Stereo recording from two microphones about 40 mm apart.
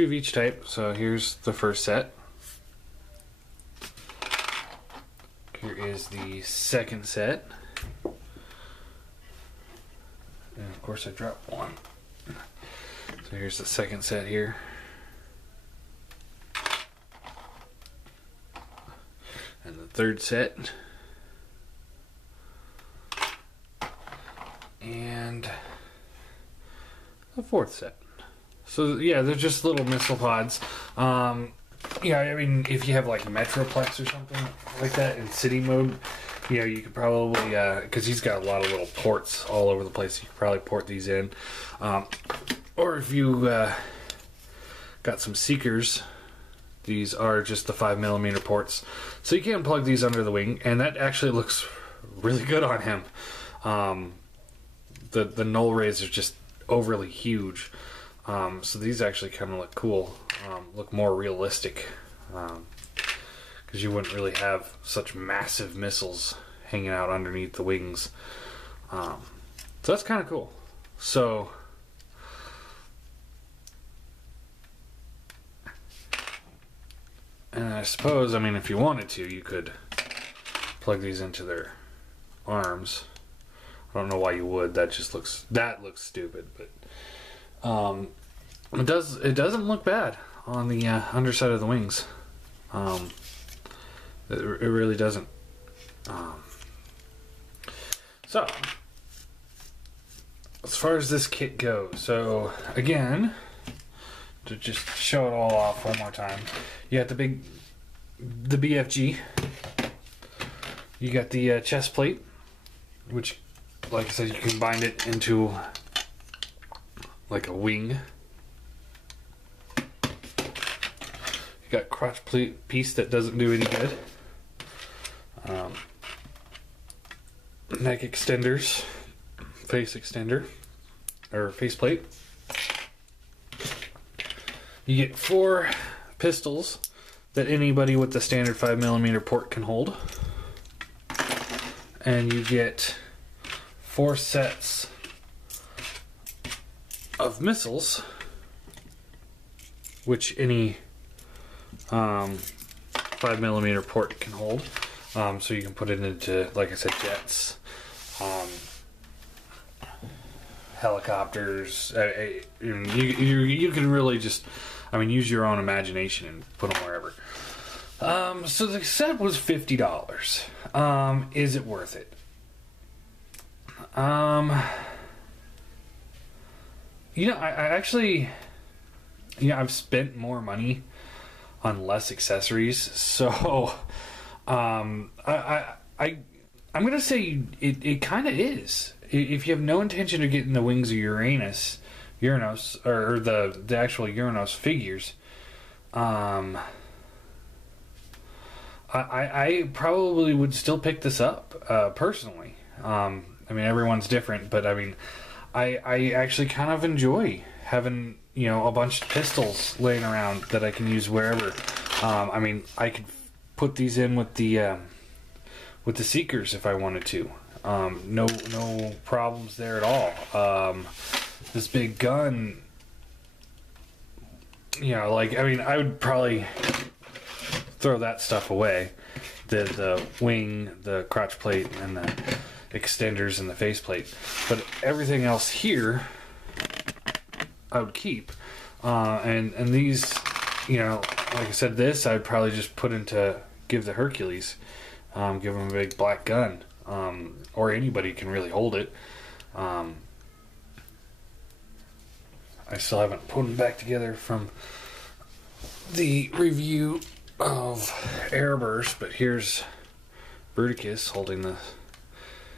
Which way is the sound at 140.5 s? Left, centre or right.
Centre.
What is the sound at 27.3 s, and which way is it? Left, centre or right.
Speech, centre.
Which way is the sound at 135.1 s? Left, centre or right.
Centre.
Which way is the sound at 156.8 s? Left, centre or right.
Centre.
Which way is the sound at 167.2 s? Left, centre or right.
Centre.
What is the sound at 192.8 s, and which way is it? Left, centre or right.
Speech, centre.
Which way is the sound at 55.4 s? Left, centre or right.
Centre.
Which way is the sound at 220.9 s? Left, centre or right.
Centre.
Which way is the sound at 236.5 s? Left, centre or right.
Centre.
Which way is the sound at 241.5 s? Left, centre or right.
Centre.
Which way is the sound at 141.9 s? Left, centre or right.
Centre.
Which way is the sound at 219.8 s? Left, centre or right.
Centre.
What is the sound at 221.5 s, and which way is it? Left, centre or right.
Speech, centre.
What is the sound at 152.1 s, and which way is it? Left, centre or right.
Coin, centre.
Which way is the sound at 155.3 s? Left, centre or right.
Centre.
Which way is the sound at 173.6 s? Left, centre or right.
Left.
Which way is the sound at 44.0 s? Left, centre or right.
Centre.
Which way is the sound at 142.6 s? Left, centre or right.
Centre.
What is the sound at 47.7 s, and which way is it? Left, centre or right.
Speech, centre.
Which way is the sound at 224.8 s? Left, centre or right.
Left.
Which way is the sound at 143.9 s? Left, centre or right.
Centre.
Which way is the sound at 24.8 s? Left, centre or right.
Centre.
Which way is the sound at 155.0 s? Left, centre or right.
Centre.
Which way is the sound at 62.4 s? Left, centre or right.
Centre.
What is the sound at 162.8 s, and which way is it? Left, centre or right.
Speech, centre.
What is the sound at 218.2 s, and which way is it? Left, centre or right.
Speech, centre.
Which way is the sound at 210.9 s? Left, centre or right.
Centre.